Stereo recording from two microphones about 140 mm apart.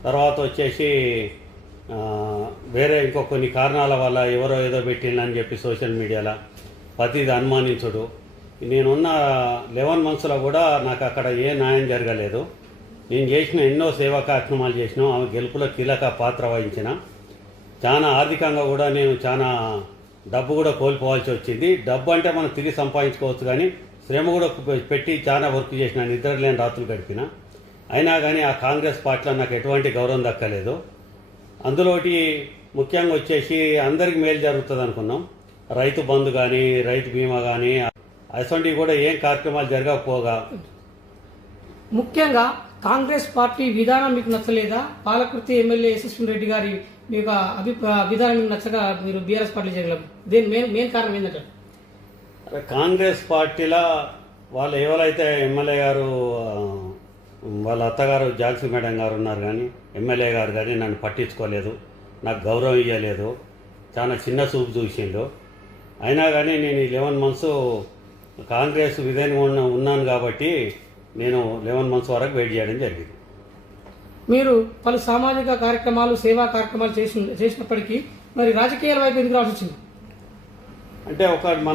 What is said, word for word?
తర్వాత వచ్చేసి వేరే ఇంకో కొన్ని కారణాల వల్ల ఎవరో ఏదో పెట్టిందని చెప్పి సోషల్ మీడియాలో ప్రతిది అనుమానించుడు. నేనున్న లెవెన్ మంత్స్లో కూడా నాకు అక్కడ ఏ న్యాయం జరగలేదు. నేను చేసిన ఎన్నో సేవా కార్యక్రమాలు చేసినా, ఆమె గెలుపులో కీలక పాత్ర వహించిన. చాలా ఆర్థికంగా కూడా నేను చాలా డబ్బు కూడా కోల్పోవాల్సి వచ్చింది. డబ్బు అంటే మనం తిరిగి సంపాదించుకోవచ్చు, కానీ శ్రమ కూడా పెట్టి చాలా వర్క్ చేసిన, నిద్ర లేని రాత్రులు గడిపిన. అయినా కానీ ఆ కాంగ్రెస్ పార్టీలో నాకు ఎటువంటి గౌరవం దక్కలేదు. అందులోటి ముఖ్యంగా వచ్చేసి అందరికి మేలు జరుగుతుంది అనుకున్నాం. రైతు బంధు కానీ, రైతు బీమా కానీ అటువంటివి కూడా ఏం కార్యక్రమాలు జరగకపోగా, ముఖ్యంగా కాంగ్రెస్ పార్టీ విధానం మీకు నచ్చలేదా? పాలకుర్తి ఎమ్మెల్యే యశస్విని రెడ్డి గారి మీకు విధానం మీకు నచ్చగా మీరు బీఆర్ఎస్ పార్టీ చేయగలరు. దీని మెయిన్ మెయిన్ కారణం ఏంటంటే, కాంగ్రెస్ పార్టీలో వాళ్ళు ఎవరైతే ఎమ్మెల్యే గారు వాళ్ళ అత్తగారు జాన్సీ మేడం గారు ఉన్నారు, కానీ ఎమ్మెల్యే గారు కానీ నన్ను పట్టించుకోలేదు, నాకు గౌరవం ఇవ్వలేదు, చాలా చిన్న చూపు చూసిండు. అయినా కానీ నేను ఈ లెవెన్ మంత్స్ కాంగ్రెస్ విధంగా ఉన్న ఉన్నాను కాబట్టి నేను లెవెన్ మంత్స్ వరకు వెయిట్ చేయడం జరిగింది. మీరు పలు సామాజిక కార్యక్రమాలు, సేవా కార్యక్రమాలు చేసి చేసినప్పటికీ మరి రాజకీయాల వైపు ఎందుకు రావాల్సి వచ్చింది? అంటే ఒక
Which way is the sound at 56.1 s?
20° left (ahead or behind).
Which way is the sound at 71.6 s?
45° left (ahead or behind).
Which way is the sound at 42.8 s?
45° left (ahead or behind).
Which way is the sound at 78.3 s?
50° left (ahead or behind).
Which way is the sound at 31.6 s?
45° left (ahead or behind).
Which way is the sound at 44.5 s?
45° left (ahead or behind).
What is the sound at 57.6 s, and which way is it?
A man's voice, 45° left (ahead or behind).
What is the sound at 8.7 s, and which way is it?
A man's voice, 45° left (ahead or behind).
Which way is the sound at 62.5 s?
45° left (ahead or behind).